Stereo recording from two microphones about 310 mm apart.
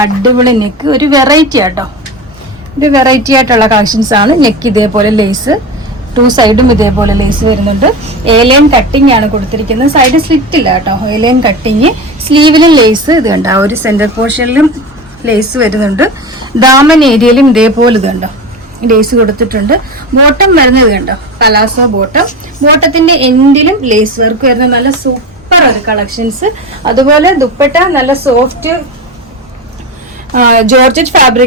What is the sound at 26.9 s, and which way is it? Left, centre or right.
A woman's voice, centre.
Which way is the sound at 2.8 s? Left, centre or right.
Centre.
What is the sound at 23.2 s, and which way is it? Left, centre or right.
A woman's voice, right.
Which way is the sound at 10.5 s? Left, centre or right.
Centre.